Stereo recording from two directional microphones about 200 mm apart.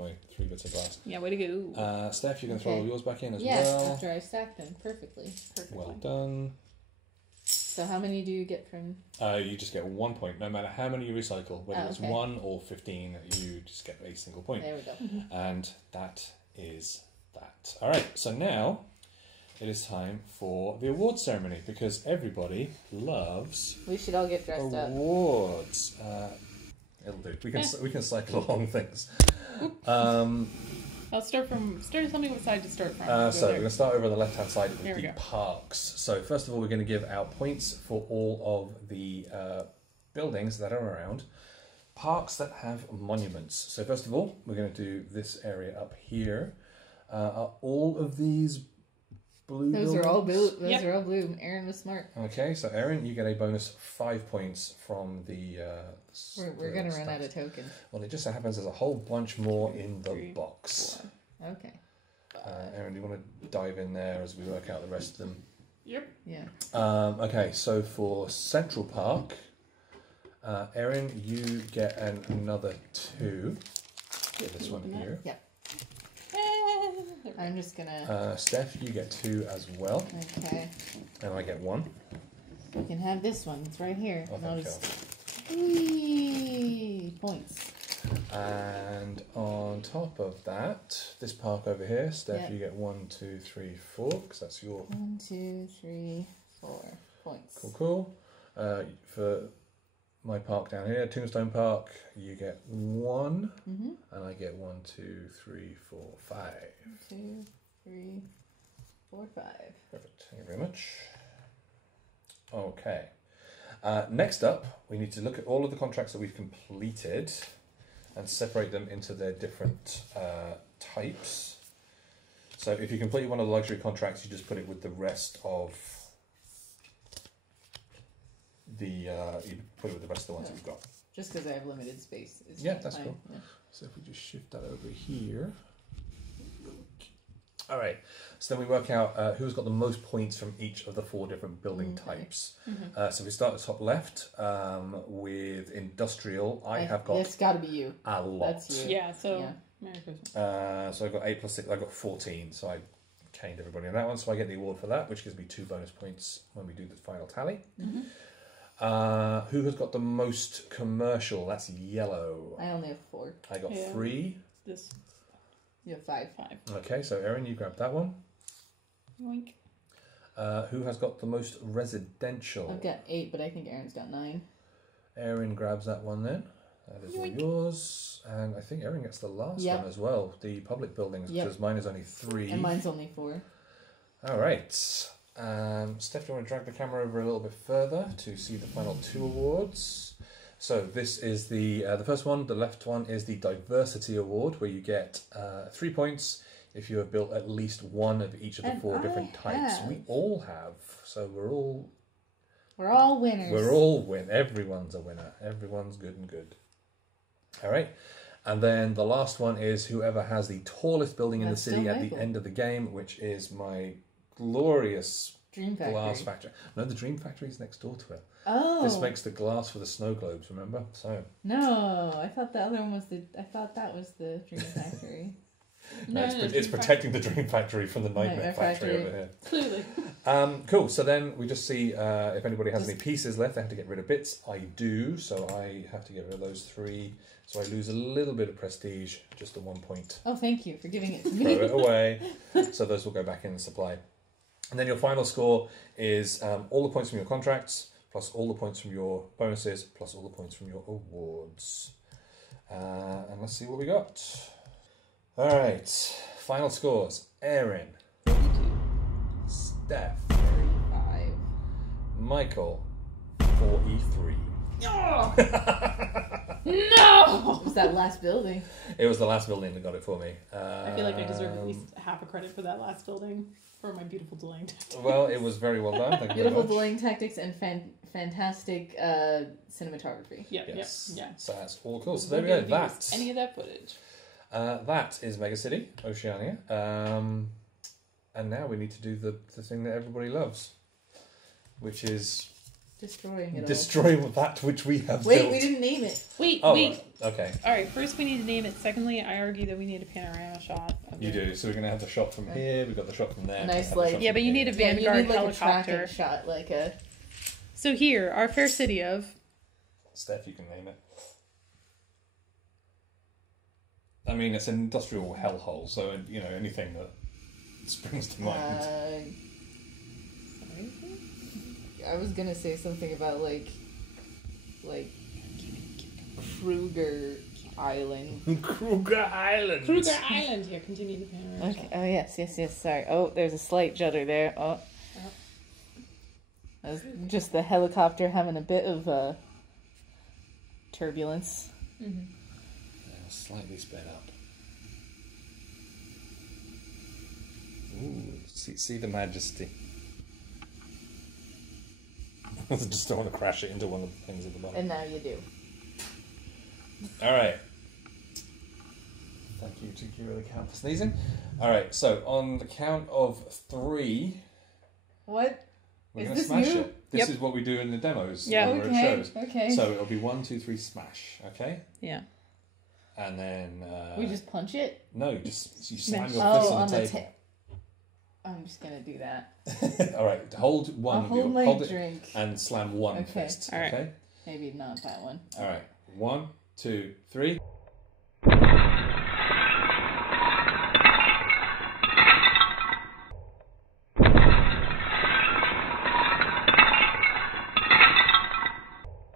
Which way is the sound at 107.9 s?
45° left (ahead or behind).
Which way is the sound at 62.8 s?
5° right (ahead or behind).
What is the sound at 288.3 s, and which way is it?
Speech, 15° right (ahead or behind).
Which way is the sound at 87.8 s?
50° left (ahead or behind).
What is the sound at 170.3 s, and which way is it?
Speech, 10° right (ahead or behind).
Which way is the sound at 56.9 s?
45° left (ahead or behind).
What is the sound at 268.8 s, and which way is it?
Speech, 15° right (ahead or behind).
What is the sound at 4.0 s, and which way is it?
Speech, 35° right (ahead or behind).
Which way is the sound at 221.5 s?
45° left (ahead or behind).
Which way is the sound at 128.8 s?
10° right (ahead or behind).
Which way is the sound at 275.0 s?
15° right (ahead or behind).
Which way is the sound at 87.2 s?
45° left (ahead or behind).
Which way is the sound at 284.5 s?
10° right (ahead or behind).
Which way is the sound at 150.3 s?
15° right (ahead or behind).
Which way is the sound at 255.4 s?
15° right (ahead or behind).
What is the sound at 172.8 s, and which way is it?
Speech, 45° left (ahead or behind).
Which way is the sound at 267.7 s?
45° left (ahead or behind).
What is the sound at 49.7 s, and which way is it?
Speech, 45° left (ahead or behind).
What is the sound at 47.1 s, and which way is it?
Speech, 5° right (ahead or behind).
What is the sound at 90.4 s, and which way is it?
Speech, 5° right (ahead or behind).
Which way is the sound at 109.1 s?
45° left (ahead or behind).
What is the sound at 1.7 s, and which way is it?
Speech, 30° left (ahead or behind).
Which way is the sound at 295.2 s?
45° left (ahead or behind).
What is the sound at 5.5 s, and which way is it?
Speech, 30° left (ahead or behind).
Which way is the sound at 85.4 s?
40° left (ahead or behind).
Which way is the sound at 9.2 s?
30° left (ahead or behind).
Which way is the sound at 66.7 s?
5° right (ahead or behind).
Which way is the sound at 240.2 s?
45° left (ahead or behind).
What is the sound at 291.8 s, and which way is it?
Speech, 20° right (ahead or behind).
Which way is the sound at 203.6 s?
10° right (ahead or behind).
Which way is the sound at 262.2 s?
15° right (ahead or behind).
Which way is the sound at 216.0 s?
10° right (ahead or behind).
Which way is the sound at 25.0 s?
25° left (ahead or behind).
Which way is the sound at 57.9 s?
Centre (ahead or behind).